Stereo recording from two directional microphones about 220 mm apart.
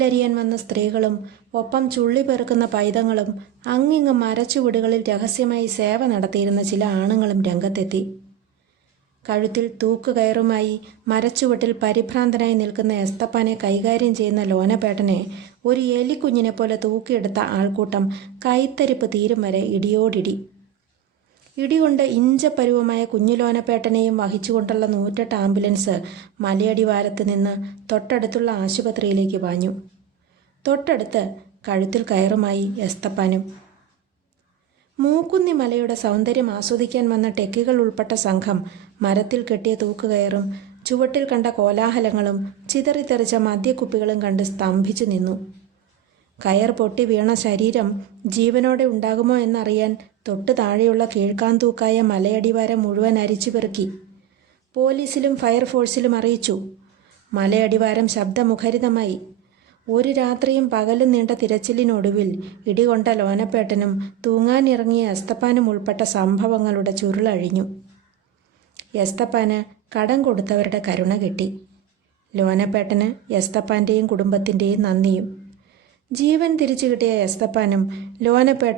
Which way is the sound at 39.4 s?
50° right (ahead or behind).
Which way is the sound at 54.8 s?
45° right (ahead or behind).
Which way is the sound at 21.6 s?
50° right (ahead or behind).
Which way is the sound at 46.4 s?
50° right (ahead or behind).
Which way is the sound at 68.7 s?
50° right (ahead or behind).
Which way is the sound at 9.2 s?
50° right (ahead or behind).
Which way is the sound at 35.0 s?
50° right (ahead or behind).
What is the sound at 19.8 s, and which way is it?
Speech, 50° right (ahead or behind).